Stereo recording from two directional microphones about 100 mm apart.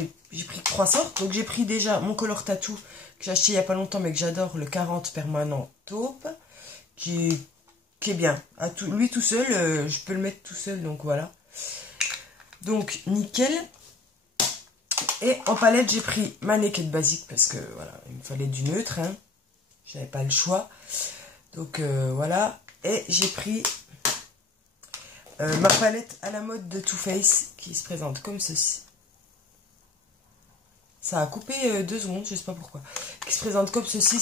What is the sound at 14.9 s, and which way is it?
Speech, 20° right (ahead or behind).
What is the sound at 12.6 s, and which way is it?
Speech, 5° right (ahead or behind).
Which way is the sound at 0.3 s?
20° right (ahead or behind).